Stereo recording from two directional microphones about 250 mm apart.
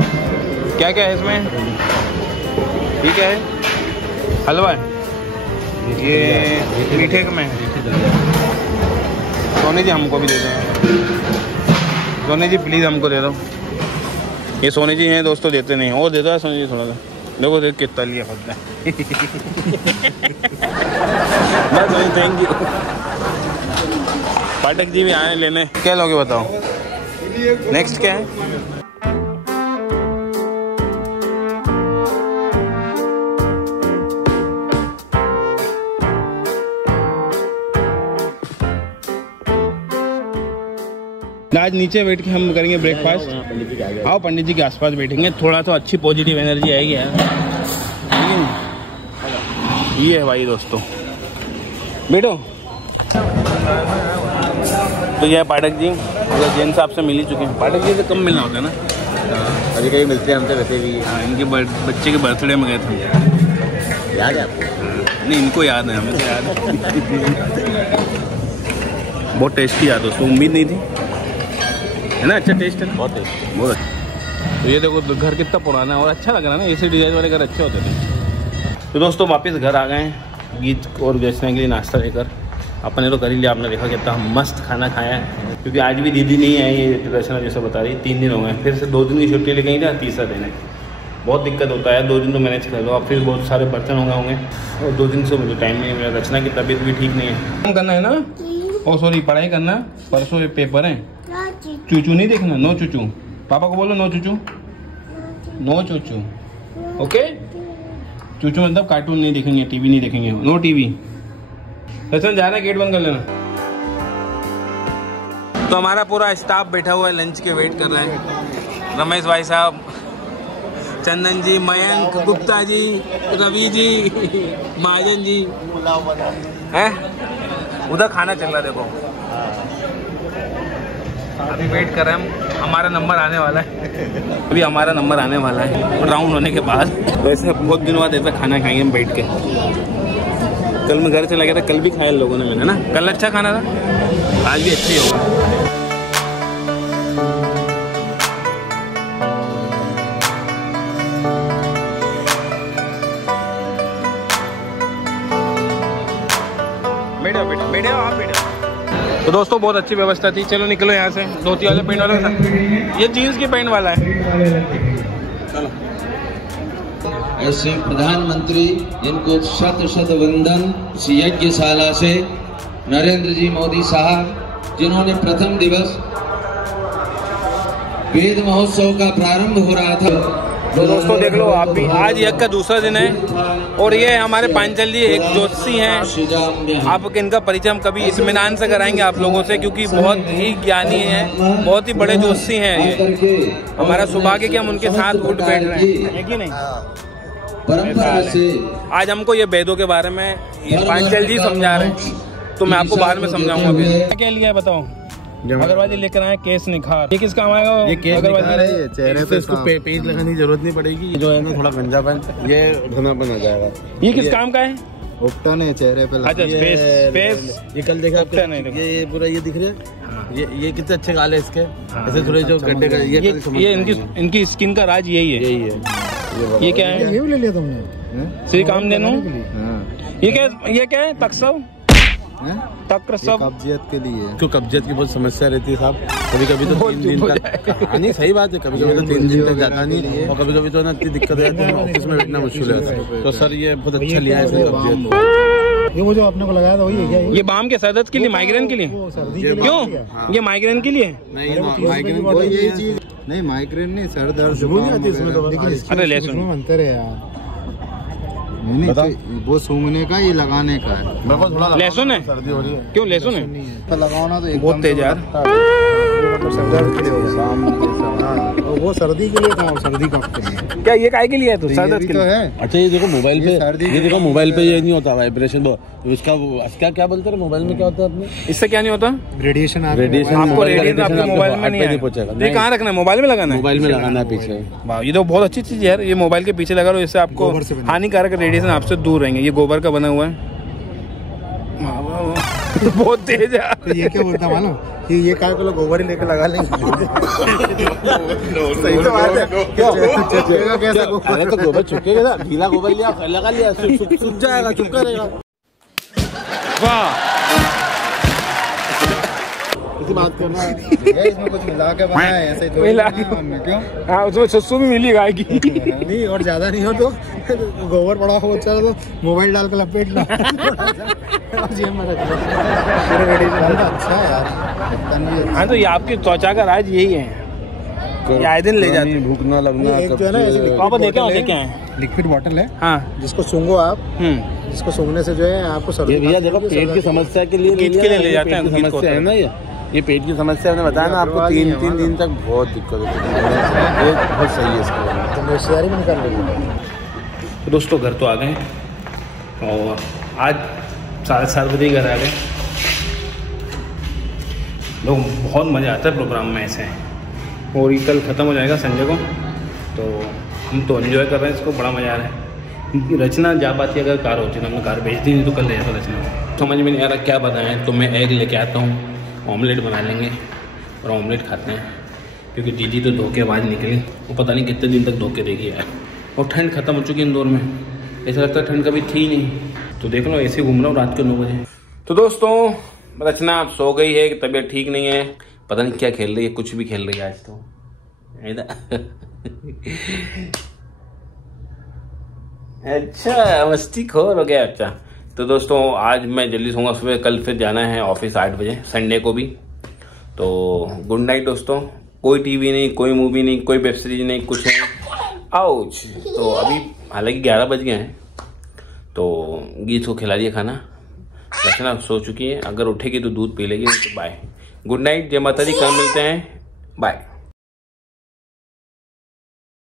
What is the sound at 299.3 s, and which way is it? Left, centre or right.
A man's voice, centre.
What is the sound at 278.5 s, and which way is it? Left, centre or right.
Speech, centre.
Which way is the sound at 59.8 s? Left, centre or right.
Centre.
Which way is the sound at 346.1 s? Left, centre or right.
Left.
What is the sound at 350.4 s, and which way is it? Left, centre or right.
A man's voice, centre.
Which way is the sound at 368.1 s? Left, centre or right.
Centre.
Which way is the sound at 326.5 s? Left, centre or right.
Centre.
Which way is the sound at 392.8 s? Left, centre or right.
Centre.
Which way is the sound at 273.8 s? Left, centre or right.
Centre.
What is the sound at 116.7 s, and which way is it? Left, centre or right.
Speech, centre.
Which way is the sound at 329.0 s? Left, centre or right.
Left.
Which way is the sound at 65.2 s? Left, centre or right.
Centre.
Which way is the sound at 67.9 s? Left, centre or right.
Left.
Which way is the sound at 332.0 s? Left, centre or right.
Left.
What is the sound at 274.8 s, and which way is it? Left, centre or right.
Speech, left.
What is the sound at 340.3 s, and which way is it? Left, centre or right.
Speech, centre.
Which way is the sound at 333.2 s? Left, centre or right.
Left.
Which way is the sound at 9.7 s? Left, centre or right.
Centre.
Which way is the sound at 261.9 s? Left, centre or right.
Centre.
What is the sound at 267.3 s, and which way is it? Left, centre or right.
Speech, centre.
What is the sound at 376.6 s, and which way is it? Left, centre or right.
Speech, centre.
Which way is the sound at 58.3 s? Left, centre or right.
Centre.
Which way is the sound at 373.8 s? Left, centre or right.
Centre.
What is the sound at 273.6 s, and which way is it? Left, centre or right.
Speech, left.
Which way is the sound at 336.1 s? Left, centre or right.
Left.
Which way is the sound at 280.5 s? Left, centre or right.
Centre.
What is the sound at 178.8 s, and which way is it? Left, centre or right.
Music, right.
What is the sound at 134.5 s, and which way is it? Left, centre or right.
A man's voice, centre.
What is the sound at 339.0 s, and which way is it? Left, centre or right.
A man's voice, left.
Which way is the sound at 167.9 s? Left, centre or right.
Centre.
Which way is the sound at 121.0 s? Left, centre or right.
Centre.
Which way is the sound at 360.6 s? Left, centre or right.
Centre.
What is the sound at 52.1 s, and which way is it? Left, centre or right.
Speech, centre.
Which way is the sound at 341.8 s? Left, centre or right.
Centre.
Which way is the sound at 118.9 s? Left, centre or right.
Centre.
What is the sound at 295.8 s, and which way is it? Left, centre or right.
A man's voice, centre.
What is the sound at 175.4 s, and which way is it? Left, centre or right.
Music, right.